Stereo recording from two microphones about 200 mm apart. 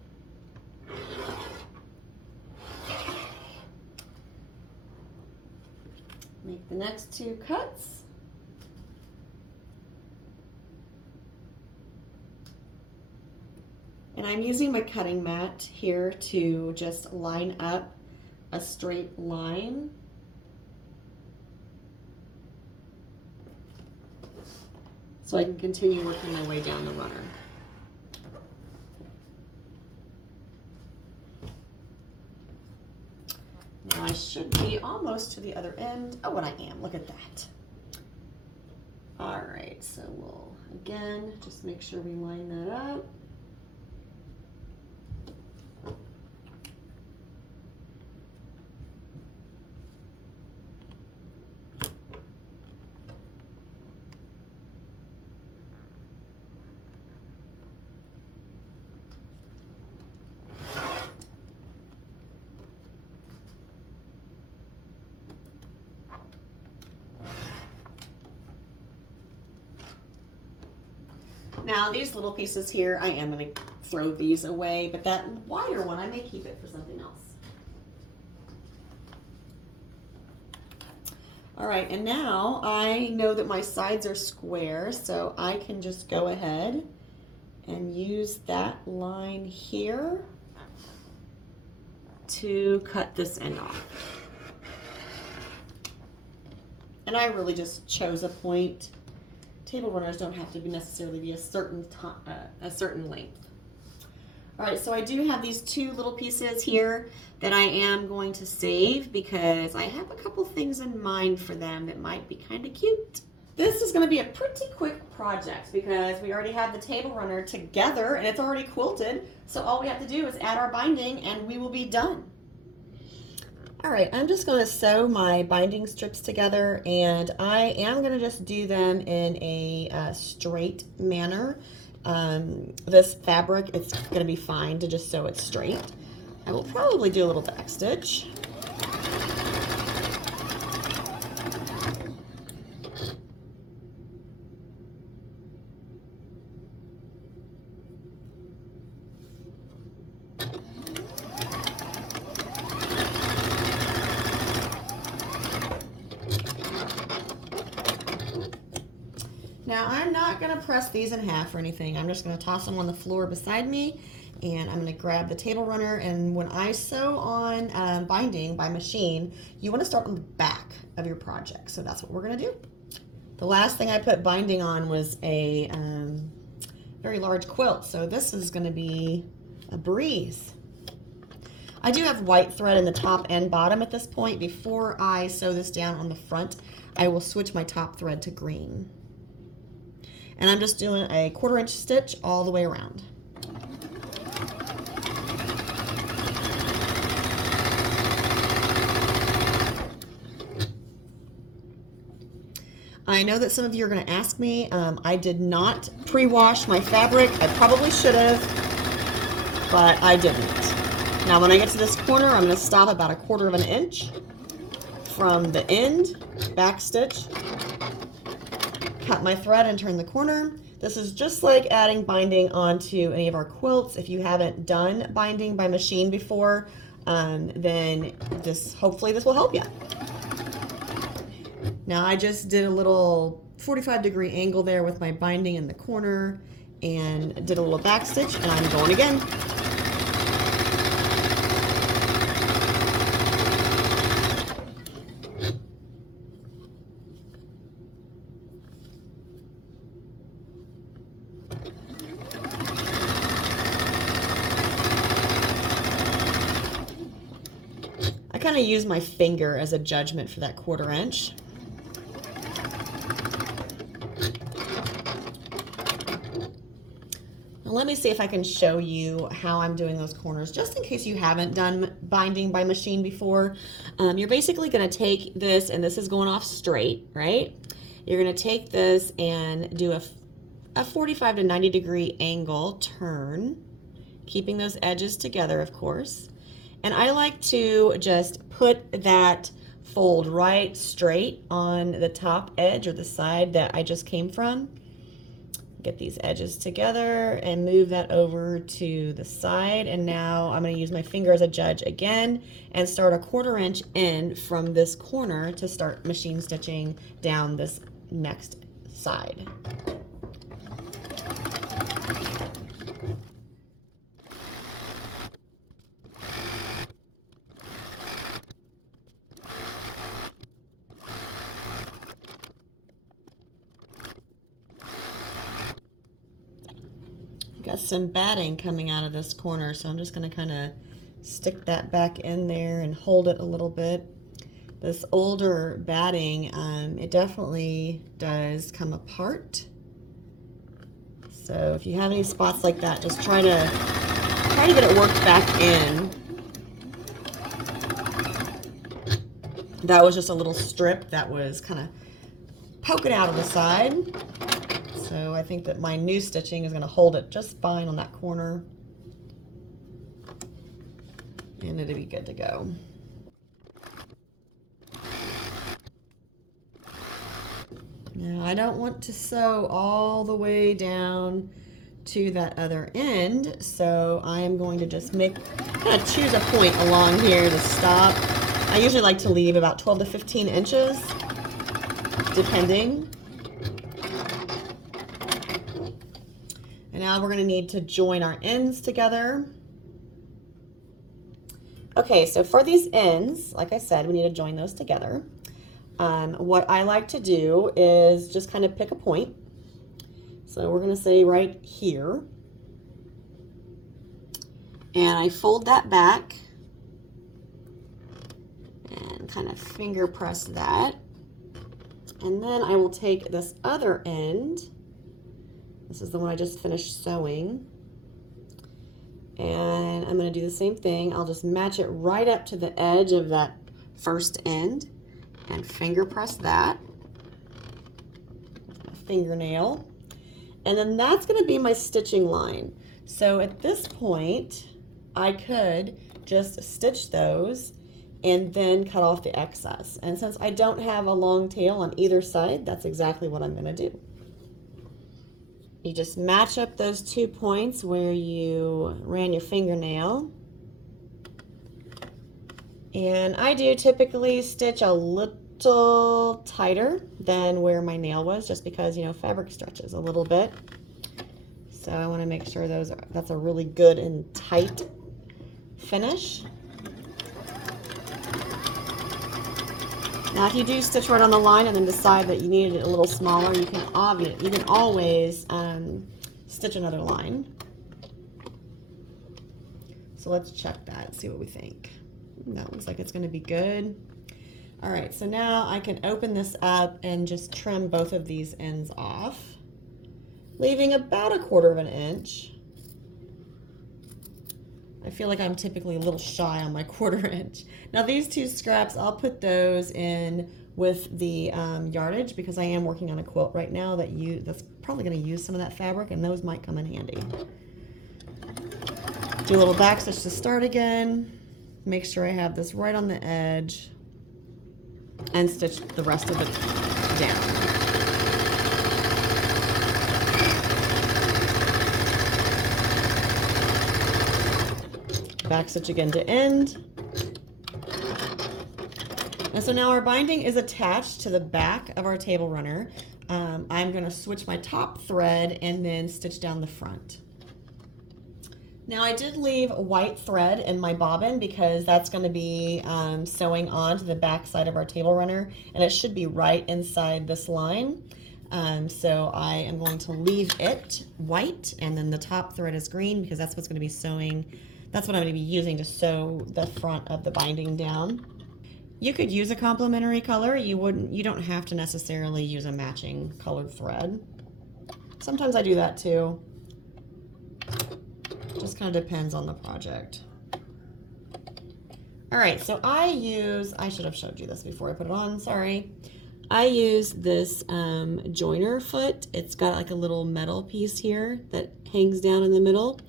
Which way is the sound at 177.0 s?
45° right (ahead or behind).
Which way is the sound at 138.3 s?
Centre (ahead or behind).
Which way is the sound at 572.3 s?
35° right (ahead or behind).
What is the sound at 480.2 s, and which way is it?
Speech, 40° right (ahead or behind).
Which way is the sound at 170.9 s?
40° right (ahead or behind).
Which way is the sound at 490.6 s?
35° right (ahead or behind).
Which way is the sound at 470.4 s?
30° right (ahead or behind).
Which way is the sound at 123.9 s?
35° right (ahead or behind).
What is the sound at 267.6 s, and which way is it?
Speech, 35° right (ahead or behind).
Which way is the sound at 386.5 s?
40° right (ahead or behind).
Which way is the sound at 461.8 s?
35° right (ahead or behind).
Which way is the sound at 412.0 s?
25° right (ahead or behind).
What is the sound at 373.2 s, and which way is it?
A woman's voice, 45° right (ahead or behind).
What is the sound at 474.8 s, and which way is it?
Speech, 35° right (ahead or behind).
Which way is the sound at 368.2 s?
50° right (ahead or behind).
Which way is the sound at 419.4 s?
30° right (ahead or behind).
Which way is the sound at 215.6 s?
35° right (ahead or behind).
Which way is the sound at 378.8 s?
35° right (ahead or behind).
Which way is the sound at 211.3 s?
35° right (ahead or behind).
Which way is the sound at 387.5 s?
35° right (ahead or behind).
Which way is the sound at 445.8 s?
35° right (ahead or behind).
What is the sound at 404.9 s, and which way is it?
A woman's voice, 20° right (ahead or behind).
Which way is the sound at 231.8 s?
45° right (ahead or behind).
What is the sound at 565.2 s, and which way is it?
A woman's voice, 40° right (ahead or behind).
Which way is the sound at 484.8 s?
40° right (ahead or behind).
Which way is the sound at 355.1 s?
40° right (ahead or behind).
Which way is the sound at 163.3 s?
45° right (ahead or behind).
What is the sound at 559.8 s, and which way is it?
A woman's voice, 40° right (ahead or behind).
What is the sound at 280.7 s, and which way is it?
A woman's voice, 35° right (ahead or behind).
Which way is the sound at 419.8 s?
30° right (ahead or behind).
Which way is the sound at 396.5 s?
35° right (ahead or behind).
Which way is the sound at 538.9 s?
40° right (ahead or behind).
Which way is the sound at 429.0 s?
35° right (ahead or behind).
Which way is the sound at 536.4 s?
45° right (ahead or behind).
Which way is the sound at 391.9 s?
35° right (ahead or behind).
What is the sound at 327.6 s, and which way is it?
Speech, 35° right (ahead or behind).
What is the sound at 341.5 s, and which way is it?
Speech, 40° right (ahead or behind).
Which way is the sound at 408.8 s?
20° right (ahead or behind).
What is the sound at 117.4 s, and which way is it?
Speech, 30° left (ahead or behind).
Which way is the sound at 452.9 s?
35° right (ahead or behind).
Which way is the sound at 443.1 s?
30° right (ahead or behind).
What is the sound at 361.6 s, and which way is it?
Speech, 45° right (ahead or behind).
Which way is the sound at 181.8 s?
40° right (ahead or behind).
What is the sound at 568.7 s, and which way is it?
A woman's voice, 45° right (ahead or behind).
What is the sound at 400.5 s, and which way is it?
Speech, 30° right (ahead or behind).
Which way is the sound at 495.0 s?
40° right (ahead or behind).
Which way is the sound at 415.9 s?
30° right (ahead or behind).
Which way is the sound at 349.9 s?
30° right (ahead or behind).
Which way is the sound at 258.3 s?
35° right (ahead or behind).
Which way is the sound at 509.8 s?
40° right (ahead or behind).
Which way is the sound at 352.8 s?
40° right (ahead or behind).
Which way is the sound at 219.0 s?
40° right (ahead or behind).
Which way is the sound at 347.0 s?
Centre (ahead or behind).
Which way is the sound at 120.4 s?
20° left (ahead or behind).